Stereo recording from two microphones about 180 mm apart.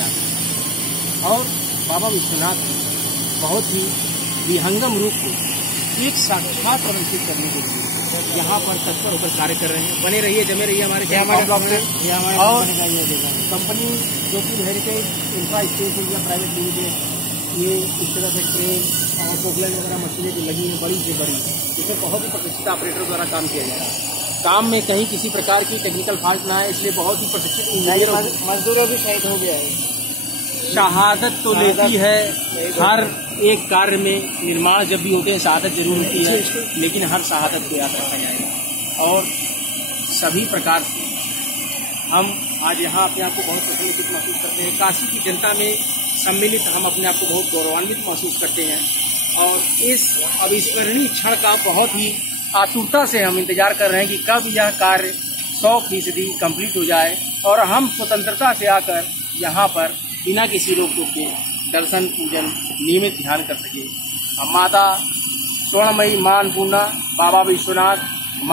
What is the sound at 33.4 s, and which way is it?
Speech, 45° left (ahead or behind).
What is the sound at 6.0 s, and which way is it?
Speech, 45° left (ahead or behind).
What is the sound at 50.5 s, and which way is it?
Speech, 75° left (ahead or behind).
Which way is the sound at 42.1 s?
50° left (ahead or behind).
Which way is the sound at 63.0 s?
30° left (ahead or behind).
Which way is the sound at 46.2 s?
90° left.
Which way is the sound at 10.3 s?
50° left (ahead or behind).